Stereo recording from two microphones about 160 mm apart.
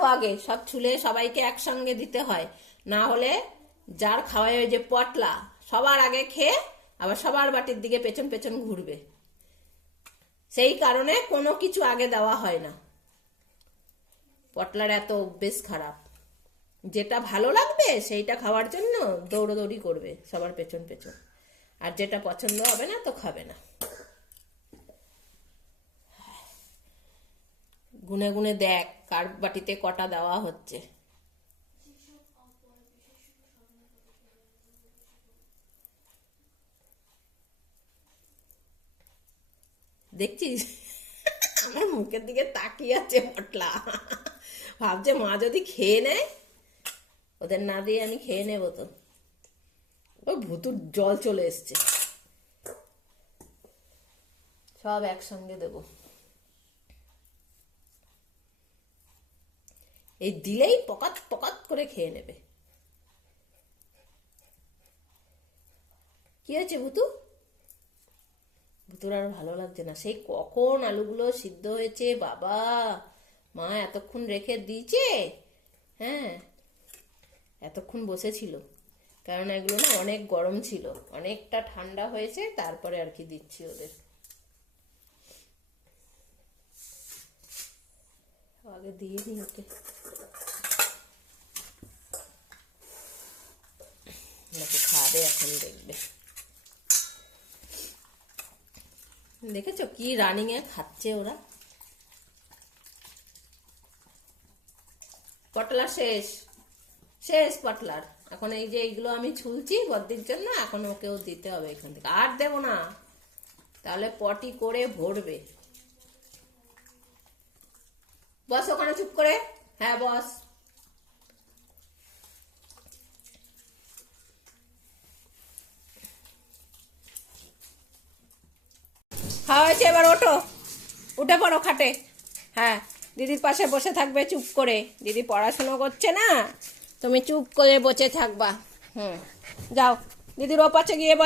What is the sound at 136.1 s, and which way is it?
Speech, centre (ahead or behind).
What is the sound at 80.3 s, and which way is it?
A woman's voice, 45° left (ahead or behind).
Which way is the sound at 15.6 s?
70° left (ahead or behind).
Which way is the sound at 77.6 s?
60° left (ahead or behind).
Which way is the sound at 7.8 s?
50° left (ahead or behind).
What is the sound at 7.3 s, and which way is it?
Speech, 70° left (ahead or behind).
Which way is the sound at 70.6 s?
50° left (ahead or behind).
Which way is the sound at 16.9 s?
55° left (ahead or behind).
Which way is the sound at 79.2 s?
55° left (ahead or behind).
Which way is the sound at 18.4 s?
45° left (ahead or behind).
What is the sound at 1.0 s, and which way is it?
Speech, 65° left (ahead or behind).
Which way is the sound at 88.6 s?
45° left (ahead or behind).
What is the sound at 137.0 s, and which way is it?
A woman's voice, 40° left (ahead or behind).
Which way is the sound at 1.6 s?
45° left (ahead or behind).